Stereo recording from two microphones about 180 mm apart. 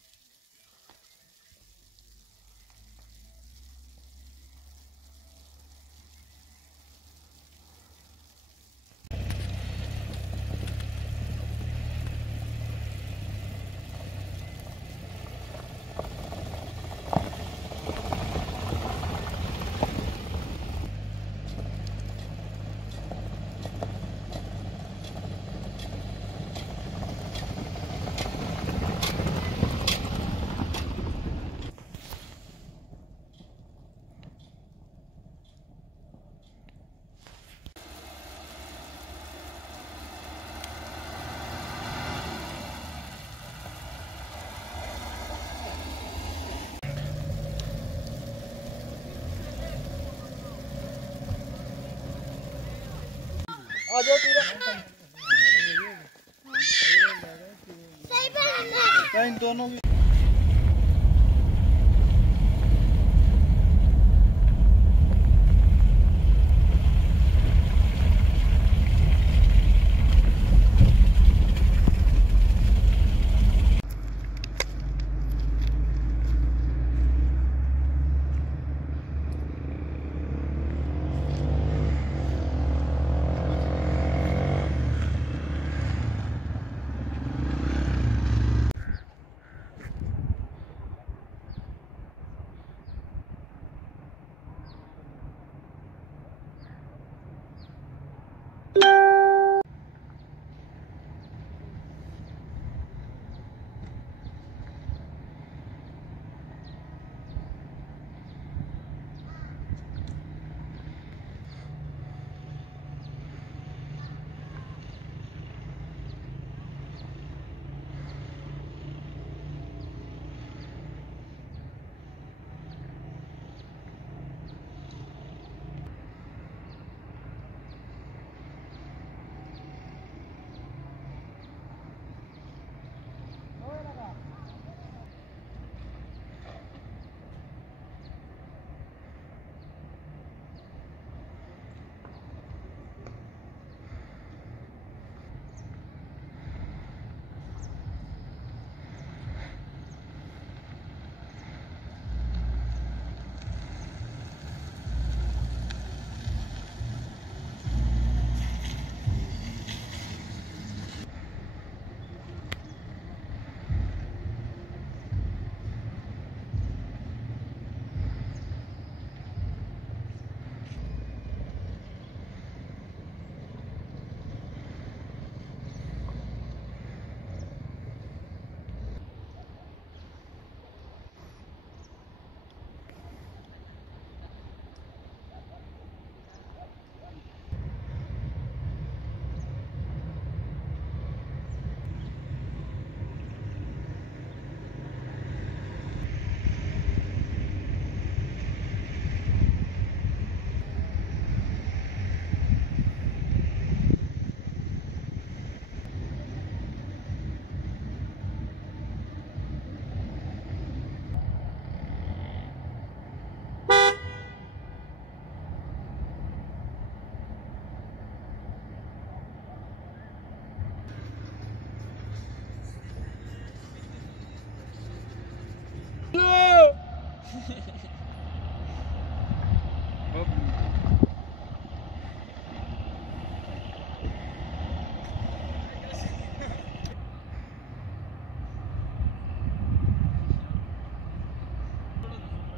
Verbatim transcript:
आ जाओ सही इन दोनों भी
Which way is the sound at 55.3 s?
5° left (ahead or behind).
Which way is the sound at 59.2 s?
50° left (ahead or behind).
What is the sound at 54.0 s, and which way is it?
Speech, 5° left (ahead or behind).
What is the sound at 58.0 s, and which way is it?
Children playing, 20° left (ahead or behind).